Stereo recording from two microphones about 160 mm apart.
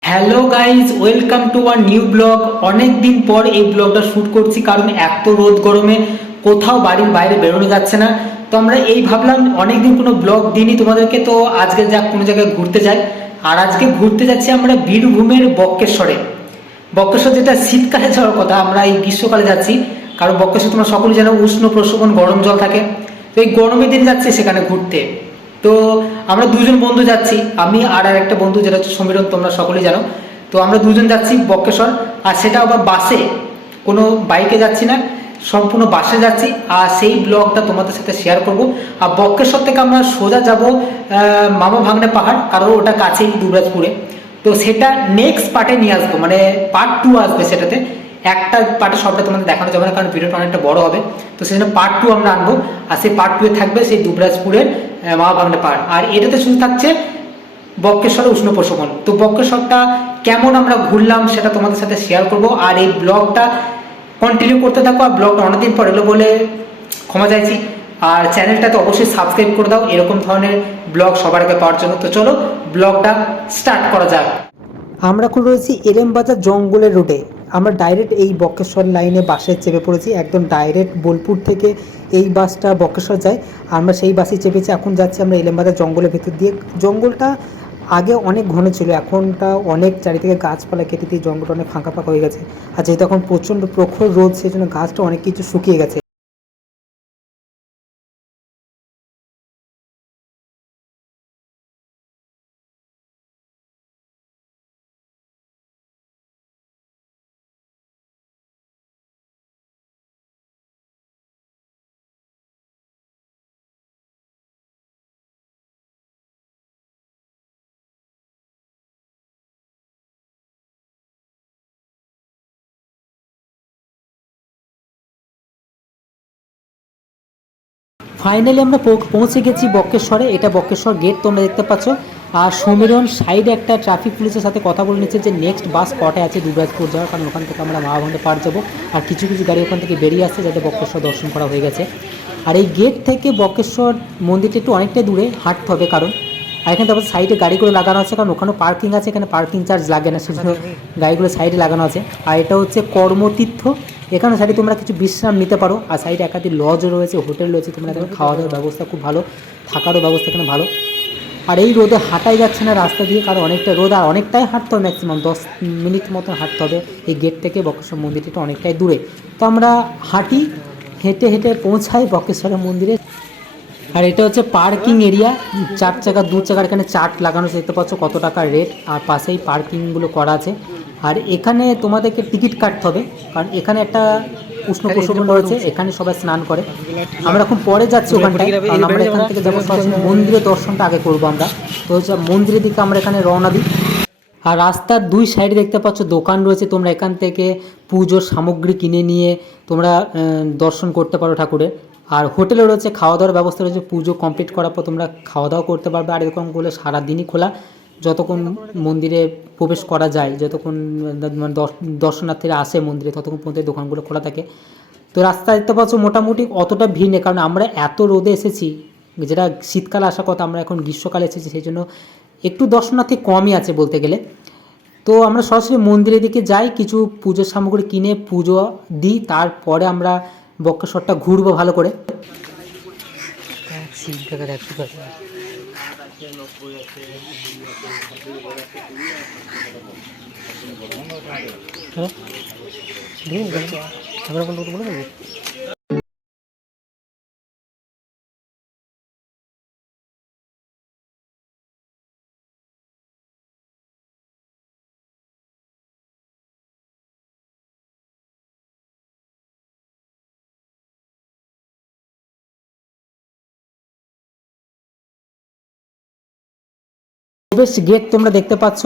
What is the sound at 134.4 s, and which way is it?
Speech, 30° left (ahead or behind).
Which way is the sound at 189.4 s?
20° left (ahead or behind).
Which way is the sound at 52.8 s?
10° right (ahead or behind).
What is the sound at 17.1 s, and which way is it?
A man's voice, 10° right (ahead or behind).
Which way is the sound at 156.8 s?
15° left (ahead or behind).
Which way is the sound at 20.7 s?
10° right (ahead or behind).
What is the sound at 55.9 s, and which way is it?
A woman's voice, 10° right (ahead or behind).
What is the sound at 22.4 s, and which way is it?
Speech, 10° right (ahead or behind).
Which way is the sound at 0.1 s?
10° right (ahead or behind).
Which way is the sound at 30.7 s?
10° right (ahead or behind).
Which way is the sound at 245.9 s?
Centre (ahead or behind).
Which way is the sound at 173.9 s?
35° left (ahead or behind).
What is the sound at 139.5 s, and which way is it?
Speech, 25° left (ahead or behind).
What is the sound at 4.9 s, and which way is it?
A man's voice, 10° right (ahead or behind).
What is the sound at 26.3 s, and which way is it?
Speech, 10° right (ahead or behind).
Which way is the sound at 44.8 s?
10° right (ahead or behind).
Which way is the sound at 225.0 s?
20° left (ahead or behind).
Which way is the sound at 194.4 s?
30° left (ahead or behind).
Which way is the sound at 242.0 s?
40° right (ahead or behind).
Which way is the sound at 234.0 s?
25° right (ahead or behind).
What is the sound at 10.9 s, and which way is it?
A man's voice, 10° right (ahead or behind).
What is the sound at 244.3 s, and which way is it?
Speech, 15° right (ahead or behind).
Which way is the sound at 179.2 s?
25° left (ahead or behind).